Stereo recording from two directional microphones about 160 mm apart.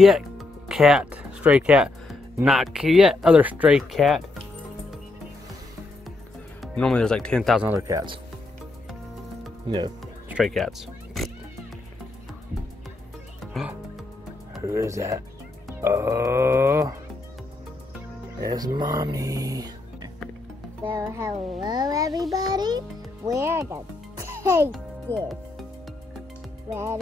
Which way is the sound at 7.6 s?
15° right (ahead or behind).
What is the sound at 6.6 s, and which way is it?
Speech, 5° left (ahead or behind).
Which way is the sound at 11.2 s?
Centre (ahead or behind).